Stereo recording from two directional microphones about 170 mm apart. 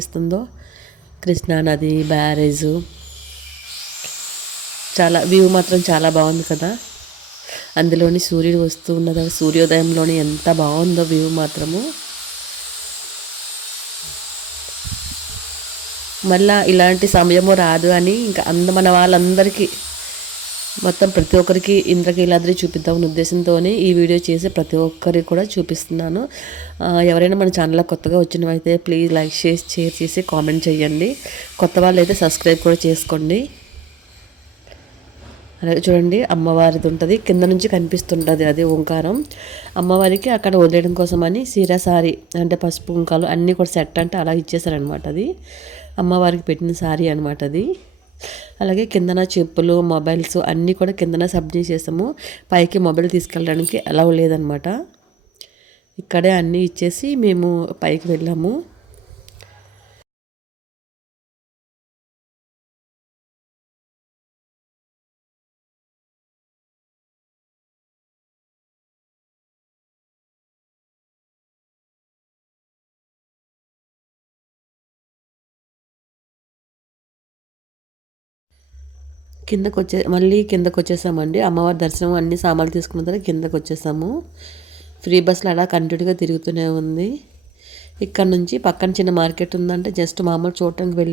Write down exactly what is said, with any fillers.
ఇస్తుందో కృష్ణానది బ్యారేజు చాలా వ్యూ మాత్రం చాలా బాగుంది కదా. అందులోని సూర్యుడు వస్తూ ఉన్నది, సూర్యోదయంలోని ఎంత బాగుందో వ్యూ మాత్రము. మళ్ళా ఇలాంటి సమయము రాదు అని ఇంకా అంద మన వాళ్ళందరికీ మొత్తం ప్రతి ఒక్కరికి ఇంద్రకీలాద్రి చూపిద్దామనే ఉద్దేశంతోనే ఈ వీడియో చేసి ప్రతి ఒక్కరికి కూడా చూపిస్తున్నాను. ఎవరైనా మన ఛానల్లో కొత్తగా వచ్చినవైతే ప్లీజ్ లైక్ చేసి షేర్ చేసి కామెంట్ చేయండి. కొత్త వాళ్ళు అయితే సబ్స్క్రైబ్ కూడా చేసుకోండి. అలాగే చూడండి అమ్మవారిది ఉంటుంది, కింద నుంచి కనిపిస్తుంటుంది అది ఓంకారం. అమ్మవారికి అక్కడ వదిలేయడం కోసమని సీర సారీ అంటే పసుపు కుంకాలు అన్నీ కూడా సెట్ అంటే అలా ఇచ్చేసారనమాట. అది అమ్మవారికి పెట్టిన సారీ అనమాట అది. అలాగే కిందన చెప్పులు మొబైల్స్ అన్నీ కూడా కిందన సబ్ చేసేసాము. పైకి మొబైల్ తీసుకెళ్ళడానికి అలౌ లేదనమాట. ఇక్కడే అన్నీ ఇచ్చేసి మేము పైకి వెళ్ళాము. కిందకు వచ్చే మళ్ళీ కిందకు వచ్చేసామండి. అమ్మవారి దర్శనం అన్ని సామాన్లు తీసుకున్న తర్వాత కిందకు వచ్చేసాము. ఫ్రీ బస్సులు అలా కంటిన్యూగా తిరుగుతూనే ఉంది. ఇక్కడ నుంచి పక్కన చిన్న మార్కెట్ ఉందంటే జస్ట్ మామూలు చూడటానికి వెళ్ళి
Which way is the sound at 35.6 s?
45° right (ahead or behind).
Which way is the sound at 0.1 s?
45° right (ahead or behind).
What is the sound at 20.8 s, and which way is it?
Speech, 50° right (ahead or behind).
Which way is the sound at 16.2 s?
50° right (ahead or behind).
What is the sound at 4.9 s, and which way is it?
Speech, 55° right (ahead or behind).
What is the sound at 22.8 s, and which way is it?
A woman's voice, 45° right (ahead or behind).